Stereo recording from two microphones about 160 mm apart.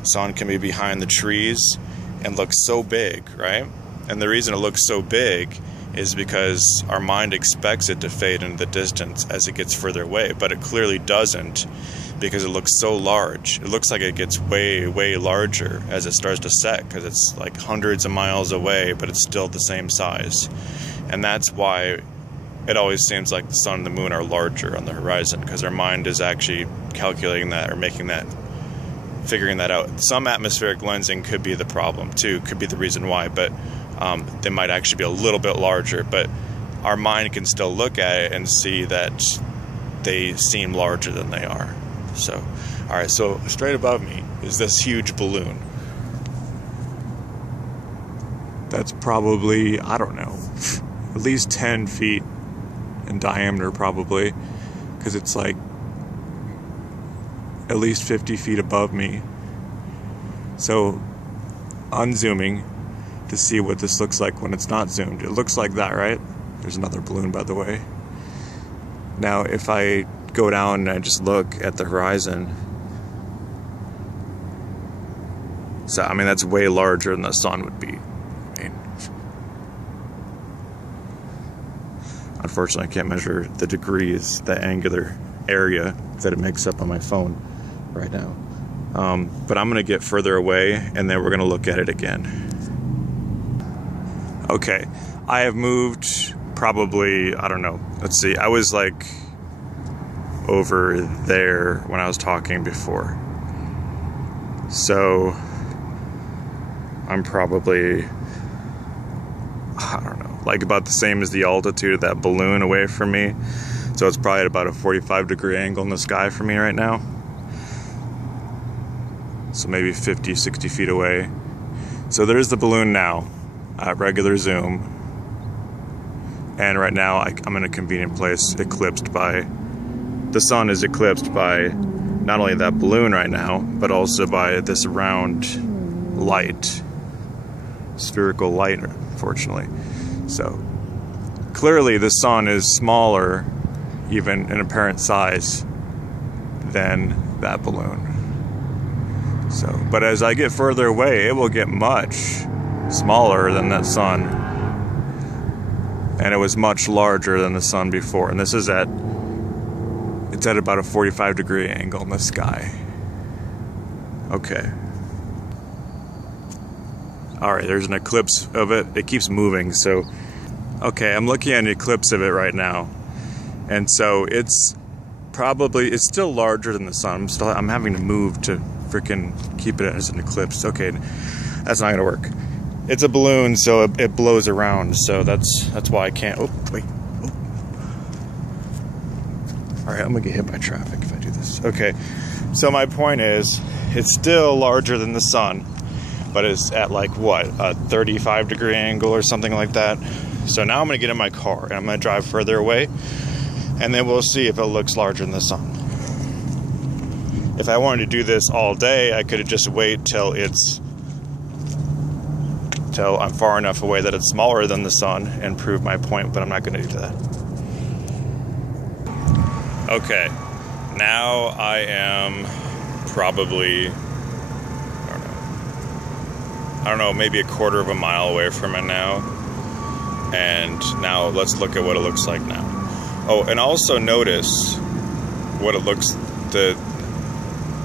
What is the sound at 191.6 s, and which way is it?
Speech, 5° right (ahead or behind).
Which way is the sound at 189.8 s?
Centre (ahead or behind).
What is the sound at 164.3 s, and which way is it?
Speech, 5° right (ahead or behind).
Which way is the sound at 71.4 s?
Centre (ahead or behind).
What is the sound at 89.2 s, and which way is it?
Speech, 5° right (ahead or behind).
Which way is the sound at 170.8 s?
Centre (ahead or behind).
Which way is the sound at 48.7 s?
5° left (ahead or behind).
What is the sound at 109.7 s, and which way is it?
Speech, centre (ahead or behind).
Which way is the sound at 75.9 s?
Centre (ahead or behind).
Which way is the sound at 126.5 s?
Centre (ahead or behind).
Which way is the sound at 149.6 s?
Centre (ahead or behind).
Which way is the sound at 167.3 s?
Centre (ahead or behind).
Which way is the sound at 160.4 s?
Centre (ahead or behind).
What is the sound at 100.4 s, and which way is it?
Speech, centre (ahead or behind).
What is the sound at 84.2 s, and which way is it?
Speech, 15° right (ahead or behind).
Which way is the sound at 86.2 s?
20° right (ahead or behind).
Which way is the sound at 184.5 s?
10° left (ahead or behind).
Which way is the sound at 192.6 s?
10° left (ahead or behind).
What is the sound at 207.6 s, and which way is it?
Speech, 20° left (ahead or behind).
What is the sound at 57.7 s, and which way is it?
Speech, 5° right (ahead or behind).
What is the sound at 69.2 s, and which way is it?
Speech, centre (ahead or behind).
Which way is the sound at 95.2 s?
Centre (ahead or behind).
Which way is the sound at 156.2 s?
Centre (ahead or behind).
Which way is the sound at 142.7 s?
5° left (ahead or behind).